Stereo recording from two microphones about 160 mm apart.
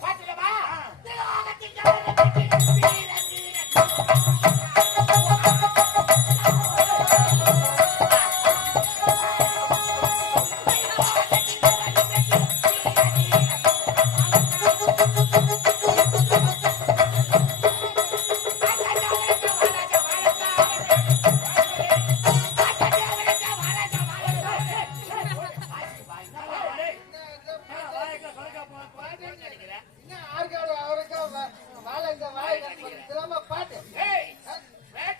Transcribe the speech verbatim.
பாத்துலமா பாட்டு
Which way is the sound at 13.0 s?
25° right (ahead or behind).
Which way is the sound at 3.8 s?
20° right (ahead or behind).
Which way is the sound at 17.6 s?
25° right (ahead or behind).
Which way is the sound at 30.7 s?
25° right (ahead or behind).